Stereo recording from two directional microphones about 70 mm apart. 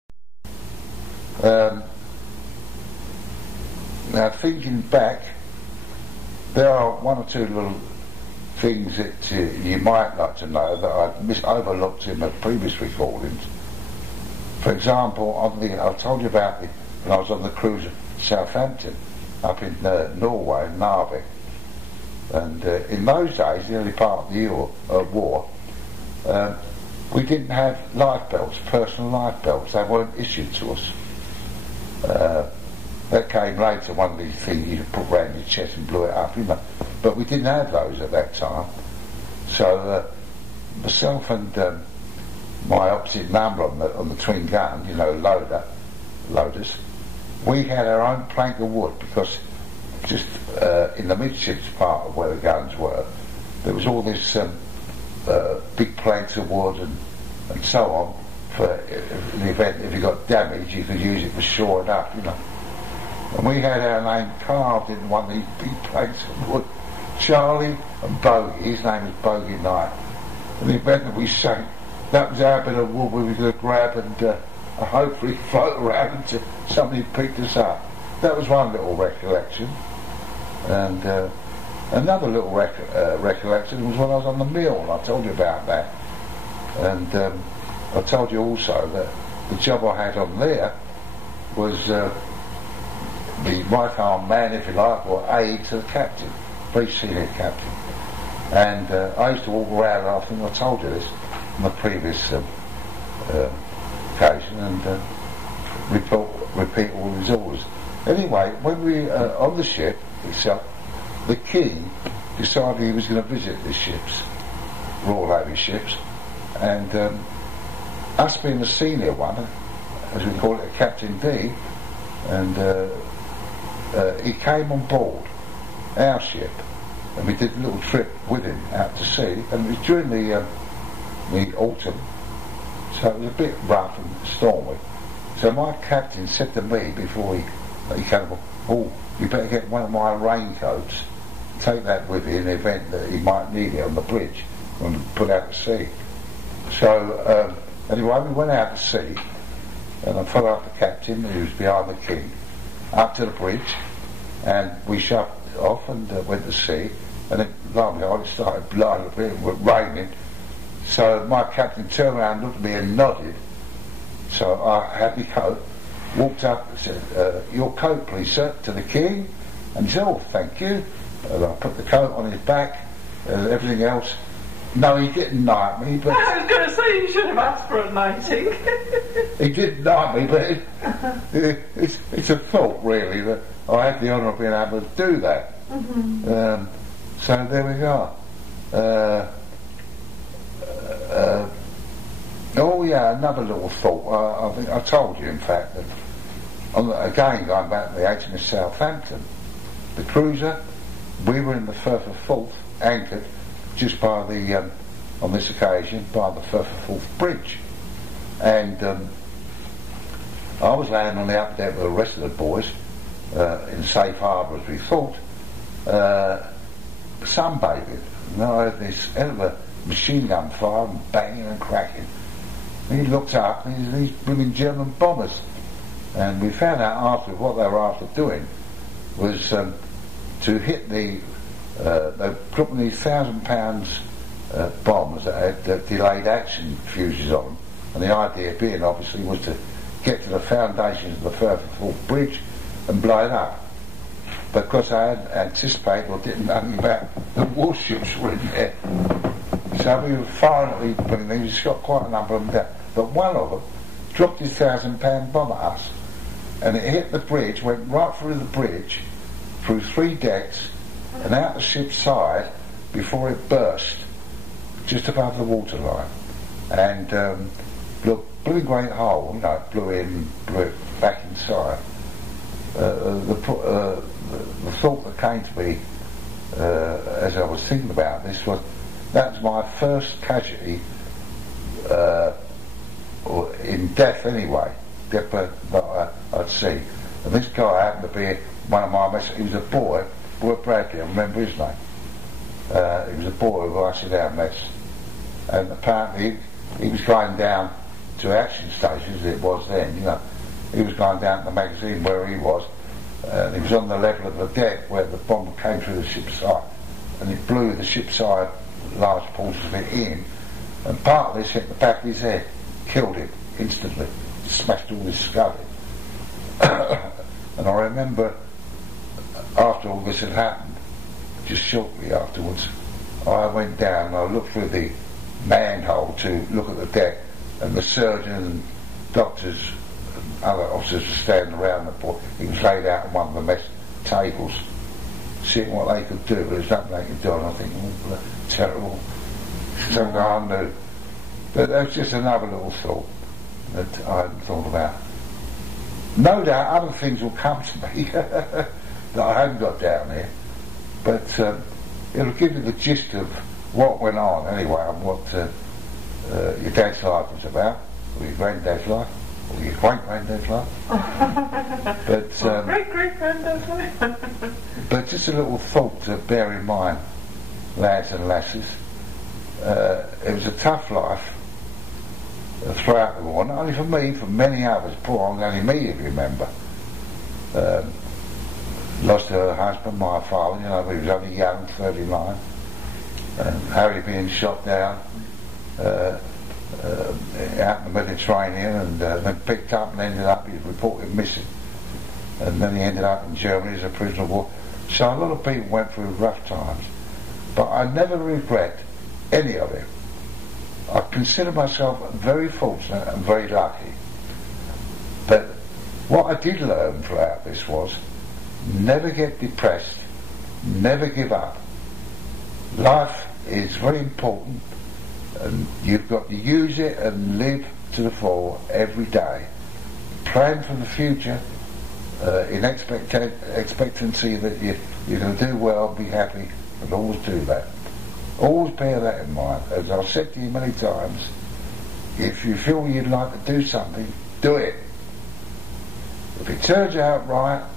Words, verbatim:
Um, now, thinking back, there are one or two little things that uh, you might like to know that I've mis overlooked in my previous recordings. For example, on the, I've told you about the, when I was on the cruise at Southampton, up in uh, Norway, Narvik. And uh, in those days, the early part of the war, uh, war um, we didn't have life belts, personal life belts. They weren't issued to us. Uh, that came later, one of these things you put round your chest and blew it up, you know. But we didn't have those at that time. So uh, myself and um, my opposite number on the, on the twin gun, you know, loader, loaders, we had our own plank of wood, because just uh, in the midships part of where the guns were, there was all this um, uh, big planks of wood and, and so on, for in the event if you got damage you could use it for shoring up, you know. And we had our name carved in one of these big planks of wood, Charlie and Bogey. His name was Bogey Knight. In the event that we sank, that was our bit of wood we were going to grab and uh, hopefully float around until somebody picked us up. That was one little recollection. And uh, another little rec uh, recollection was when I was on the mill, and I told you about that. And um, I told you also that the job I had on there was uh, the right arm man, if you like, or aide to the captain, very senior captain. And uh, I used to walk around, I think I told you this on the previous um, uh, occasion, and uh, report, repeat all his orders. Anyway, when we uh, on the ship itself, the king decided he was going to visit the ships, Royal Navy ships, and um, us being the senior one, as we call it, Captain D, and uh, uh, he came on board our ship, and we did a little trip with him out to sea, and it was during the uh, the autumn, so it was a bit rough and stormy. So my captain said to me before he he came, oh, you better get one of my raincoats, take that with you in the event that he might need it on the bridge when we put out to sea. So um, anyway, we went out to sea, and I followed up the captain, who was behind the king, up to the bridge, and we shoved off and uh, went to sea, and then lo and behold, it started blowing a bit, it was raining. So my captain turned around, looked at me and nodded. So I had my coat, walked up and said, uh, your coat please sir, to the king, and he said, oh thank you, and I put the coat on his back and everything else. No, he didn't knight me, but I was going to say you should have asked for a knighting. He didn't knight me, but it, it, it's, it's a thought really that I had the honour of being able to do that. Mm-hmm. um, so there we are. uh, uh, Oh yeah, another little thought. Uh, I think I told you, in fact, that on the, again going back to the H M S Southampton, the cruiser, we were in the Firth of Forth, anchored just by the um, on this occasion by the Firth of Forth bridge, and um, I was laying on the upper deck with the rest of the boys uh, in safe harbour as we thought, uh, sunbathing. And I heard this hell of a machine gun fire and banging and cracking. He looked up and these blooming German bombers And we found out after what they were after doing was um, to hit the, uh, they put these thousand pounds uh, bombs that had uh, delayed action fuses on them, and the idea being obviously was to get to the foundations of the Firth of Forth Bridge and blow it up. But because I hadn't anticipated or didn't know anything about the warships were in there, so we were firing at the, we shot quite a number of them down. But one of them dropped his thousand pound bomb at us, and it hit the bridge, went right through the bridge, through three decks, and out the ship's side before it burst, just above the waterline. And um, look, blew a great hole, you know, blew in, blew it back inside. Uh, the, uh, the, the thought that came to me uh, as I was thinking about this was, that was my first casualty, uh, or in death anyway, that, uh, that I, I'd seen. And this guy happened to be one of my mess. He was a boy, Boy Bradley, I remember his name. Uh, he was a boy who I sit down mess. And apparently he, he was going down to action stations, as it was then, you know. He was going down to the magazine where he was, uh, and he was on the level of the deck where the bomb came through the ship's side, and it blew the ship's side, large portions of it in, and part of this hit the back of his head, killed him instantly, smashed all his skull in. And I remember after all this had happened, just shortly afterwards, I went down and I looked through the manhole to look at the deck, and the surgeon and doctors other officers were standing around the board. He was laid out on one of the mess tables, seeing what they could do, but there's nothing they could do, and I think, oh, terrible, something I knew. But that was just another little thought that I hadn't thought about. No doubt other things will come to me that I haven't got down here, but um, it'll give you the gist of what went on anyway, and what uh, uh, your dad's life was about, or your granddad's life, or your great-granddad's life. But um, great-great-granddad's life. But just a little thought to bear in mind, lads and lasses. Uh, it was a tough life uh, throughout the war, not only for me, for many others. Poor old only me, if you remember. Um, lost her husband, my father, you know, he was only young, thirty-nine. And Harry being shot down uh, uh, out in the Mediterranean, and uh, then picked up and ended up, he was reported missing. And then he ended up in Germany as a prisoner of war. So a lot of people went through rough times. But I never regret any of it. I consider myself very fortunate and very lucky. But what I did learn throughout this was, never get depressed, never give up. Life is very important, and you've got to use it and live to the full every day. Plan for the future uh, in expecta- expectancy that you, you're going to do well, be happy, and always do that. Always bear that in mind. As I've said to you many times, if you feel you'd like to do something, do it. If it turns out right,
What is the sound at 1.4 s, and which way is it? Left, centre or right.
Speech, right.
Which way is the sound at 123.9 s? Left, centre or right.
Right.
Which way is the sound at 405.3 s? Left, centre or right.
Right.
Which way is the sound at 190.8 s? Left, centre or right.
Right.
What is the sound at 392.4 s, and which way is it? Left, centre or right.
A man's voice, right.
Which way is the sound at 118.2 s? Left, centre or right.
Right.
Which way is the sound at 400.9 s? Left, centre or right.
Right.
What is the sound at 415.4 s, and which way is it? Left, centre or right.
A man's voice, right.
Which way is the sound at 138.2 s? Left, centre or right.
Right.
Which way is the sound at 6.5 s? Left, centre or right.
Right.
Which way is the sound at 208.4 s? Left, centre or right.
Right.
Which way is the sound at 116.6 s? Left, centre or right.
Right.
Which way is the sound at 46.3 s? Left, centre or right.
Right.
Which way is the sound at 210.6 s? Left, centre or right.
Right.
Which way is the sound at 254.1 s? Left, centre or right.
Right.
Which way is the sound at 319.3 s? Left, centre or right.
Right.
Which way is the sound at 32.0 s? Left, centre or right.
Right.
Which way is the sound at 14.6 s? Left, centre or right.
Right.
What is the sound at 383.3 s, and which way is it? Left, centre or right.
Speech, right.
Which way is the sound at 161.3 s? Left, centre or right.
Right.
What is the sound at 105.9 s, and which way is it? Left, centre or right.
Speech, right.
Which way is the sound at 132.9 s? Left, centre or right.
Right.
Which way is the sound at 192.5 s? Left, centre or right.
Right.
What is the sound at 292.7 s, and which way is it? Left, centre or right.
A man's voice, right.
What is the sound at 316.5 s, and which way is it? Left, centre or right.
Speech, right.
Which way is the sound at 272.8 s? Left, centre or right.
Right.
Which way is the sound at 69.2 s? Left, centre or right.
Right.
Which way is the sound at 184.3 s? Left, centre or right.
Right.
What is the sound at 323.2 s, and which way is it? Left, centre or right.
A man's voice, right.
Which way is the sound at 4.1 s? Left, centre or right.
Right.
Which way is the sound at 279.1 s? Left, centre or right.
Right.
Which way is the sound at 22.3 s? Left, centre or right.
Right.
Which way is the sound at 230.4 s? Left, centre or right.
Right.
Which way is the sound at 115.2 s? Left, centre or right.
Right.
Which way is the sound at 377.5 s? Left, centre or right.
Right.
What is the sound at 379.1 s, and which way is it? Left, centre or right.
Speech, right.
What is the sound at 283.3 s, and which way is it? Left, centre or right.
A man's voice, right.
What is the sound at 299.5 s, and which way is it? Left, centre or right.
Speech, right.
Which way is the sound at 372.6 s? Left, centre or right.
Right.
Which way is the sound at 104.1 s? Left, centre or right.
Right.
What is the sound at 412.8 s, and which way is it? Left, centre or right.
A man's voice, right.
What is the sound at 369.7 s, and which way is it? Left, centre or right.
Speech, right.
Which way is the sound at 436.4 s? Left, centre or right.
Right.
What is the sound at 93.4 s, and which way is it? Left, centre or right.
A man's voice, right.